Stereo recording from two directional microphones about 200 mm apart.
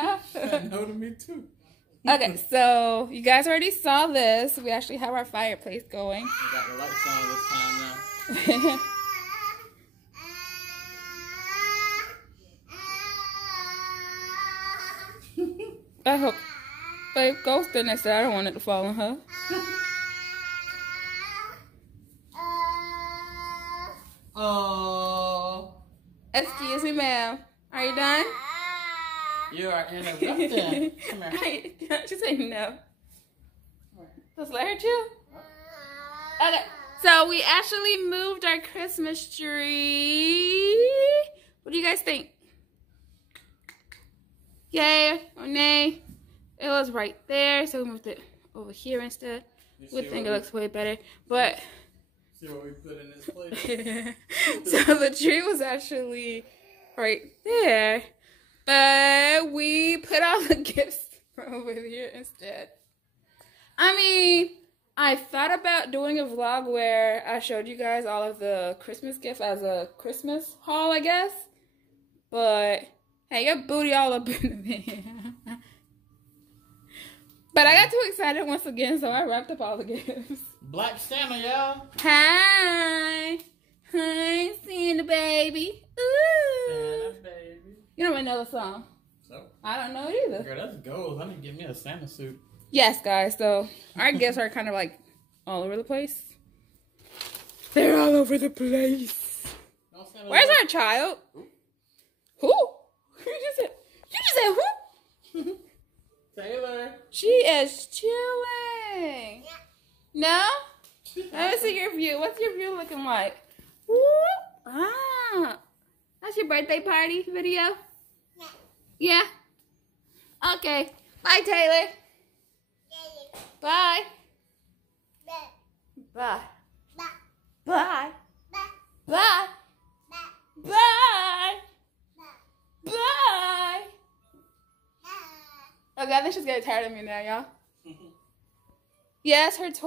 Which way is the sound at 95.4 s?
15° left (ahead or behind).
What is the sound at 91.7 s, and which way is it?
Speech, 45° left (ahead or behind).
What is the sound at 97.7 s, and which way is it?
A woman's voice, 20° left (ahead or behind).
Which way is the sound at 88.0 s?
20° left (ahead or behind).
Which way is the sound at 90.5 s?
30° left (ahead or behind).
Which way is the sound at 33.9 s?
10° right (ahead or behind).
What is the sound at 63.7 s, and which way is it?
A woman's voice, 20° left (ahead or behind).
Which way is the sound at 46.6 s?
5° left (ahead or behind).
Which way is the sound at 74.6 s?
25° left (ahead or behind).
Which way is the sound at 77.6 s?
20° left (ahead or behind).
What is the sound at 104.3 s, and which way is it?
A woman's voice, 10° left (ahead or behind).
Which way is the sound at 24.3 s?
25° right (ahead or behind).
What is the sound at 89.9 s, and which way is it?
Child singing, 15° left (ahead or behind).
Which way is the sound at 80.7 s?
40° left (ahead or behind).